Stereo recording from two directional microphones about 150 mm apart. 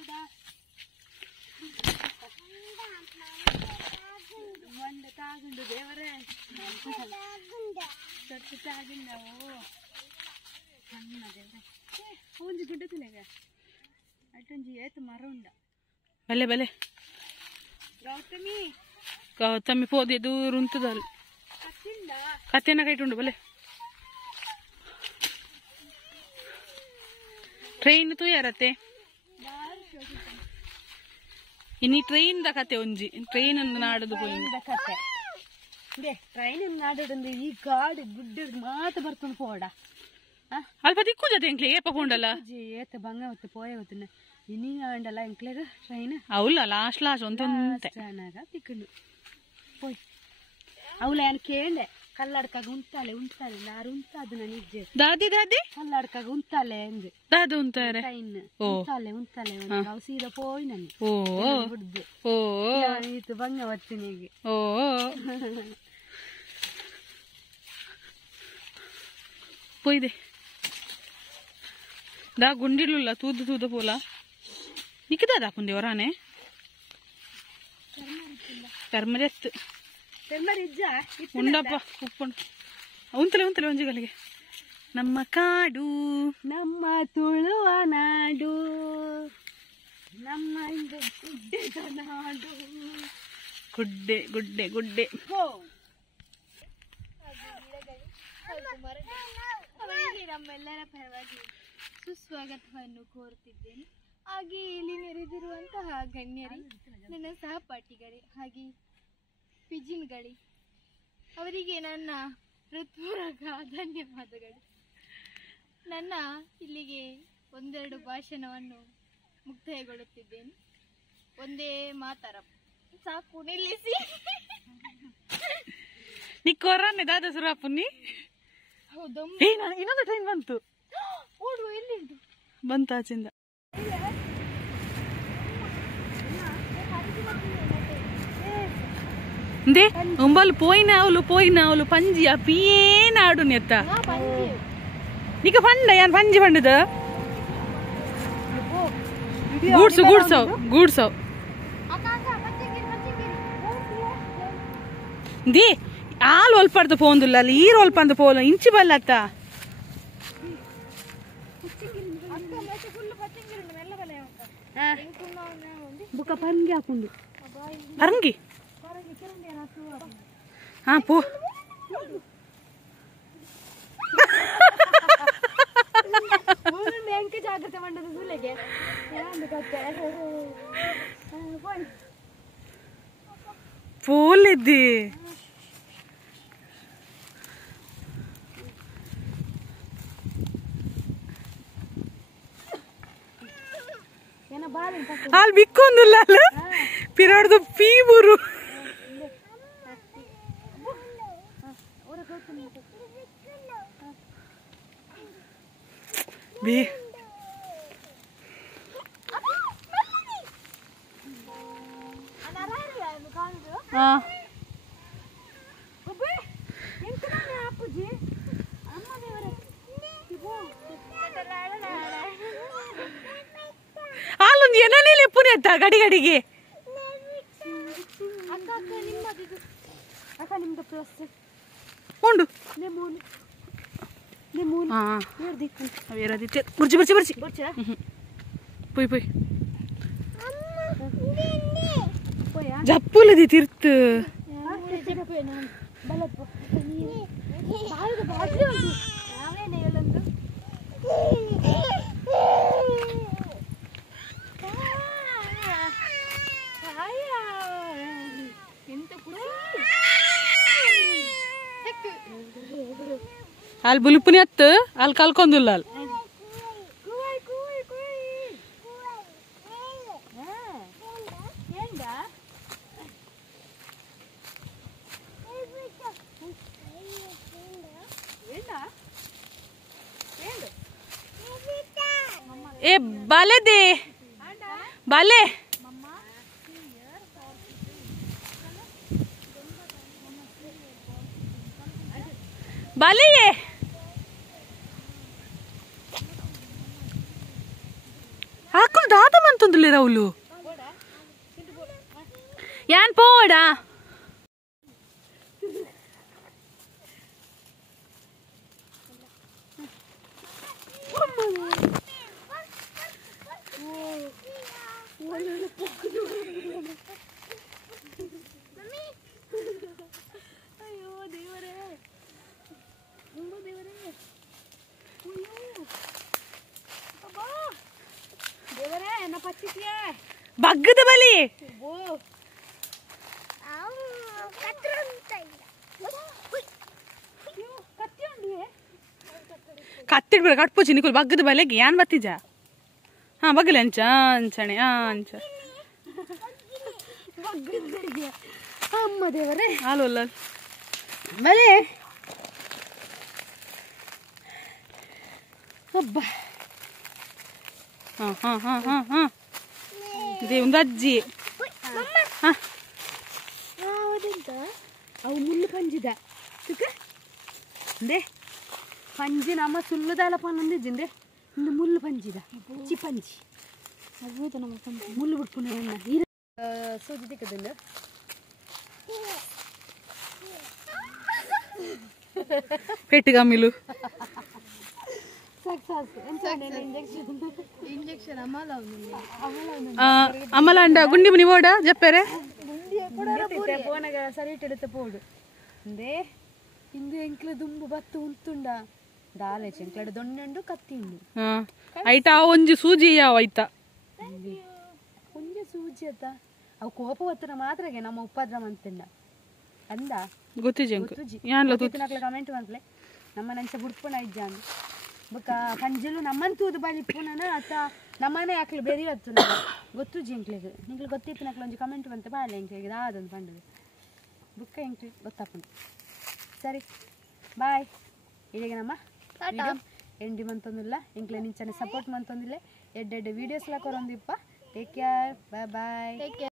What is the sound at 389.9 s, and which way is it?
Speech, 35° left (ahead or behind).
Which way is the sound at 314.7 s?
5° right (ahead or behind).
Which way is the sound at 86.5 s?
50° left (ahead or behind).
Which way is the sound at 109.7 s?
20° right (ahead or behind).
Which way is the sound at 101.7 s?
Centre (ahead or behind).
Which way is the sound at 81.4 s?
Centre (ahead or behind).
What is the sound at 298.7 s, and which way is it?
Speech, 20° left (ahead or behind).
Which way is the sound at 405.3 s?
10° left (ahead or behind).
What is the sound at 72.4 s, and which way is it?
Mantra, 10° right (ahead or behind).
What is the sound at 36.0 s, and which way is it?
Speech, 55° left (ahead or behind).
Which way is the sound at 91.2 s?
35° right (ahead or behind).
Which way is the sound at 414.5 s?
15° right (ahead or behind).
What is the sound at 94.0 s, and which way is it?
Speech, 15° right (ahead or behind).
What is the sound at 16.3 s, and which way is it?
Speech, centre (ahead or behind).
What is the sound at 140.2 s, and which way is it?
Speech, 5° right (ahead or behind).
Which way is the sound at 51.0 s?
35° left (ahead or behind).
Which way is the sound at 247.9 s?
35° right (ahead or behind).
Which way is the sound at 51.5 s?
55° left (ahead or behind).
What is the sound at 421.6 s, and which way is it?
Speech, 10° left (ahead or behind).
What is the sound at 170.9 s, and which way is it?
Speech, 20° left (ahead or behind).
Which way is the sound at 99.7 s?
15° right (ahead or behind).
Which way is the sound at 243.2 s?
15° left (ahead or behind).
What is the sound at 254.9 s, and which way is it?
Cat, 35° right (ahead or behind).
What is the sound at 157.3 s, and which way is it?
Speech, 20° left (ahead or behind).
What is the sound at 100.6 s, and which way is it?
Speech, 15° right (ahead or behind).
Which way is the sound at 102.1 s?
15° right (ahead or behind).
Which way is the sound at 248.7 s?
45° left (ahead or behind).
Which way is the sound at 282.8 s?
Centre (ahead or behind).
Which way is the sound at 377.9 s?
25° right (ahead or behind).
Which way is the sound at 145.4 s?
5° right (ahead or behind).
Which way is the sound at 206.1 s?
10° left (ahead or behind).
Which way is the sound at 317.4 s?
10° right (ahead or behind).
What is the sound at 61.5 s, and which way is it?
Speech, 20° right (ahead or behind).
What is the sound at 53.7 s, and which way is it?
Speech, 25° left (ahead or behind).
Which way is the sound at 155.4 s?
40° left (ahead or behind).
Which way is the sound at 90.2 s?
20° right (ahead or behind).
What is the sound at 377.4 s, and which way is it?
Speech, 15° right (ahead or behind).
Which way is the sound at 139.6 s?
10° left (ahead or behind).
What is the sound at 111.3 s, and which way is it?
Speech, 15° right (ahead or behind).